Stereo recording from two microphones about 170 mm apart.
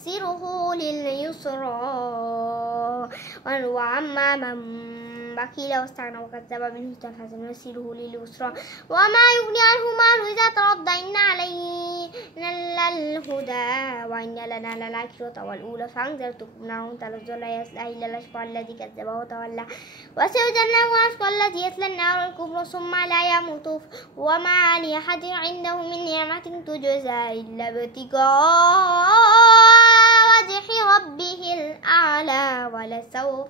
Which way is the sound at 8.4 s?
25° left (ahead or behind).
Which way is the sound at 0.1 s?
25° left (ahead or behind).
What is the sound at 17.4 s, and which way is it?
Child singing, 25° left (ahead or behind).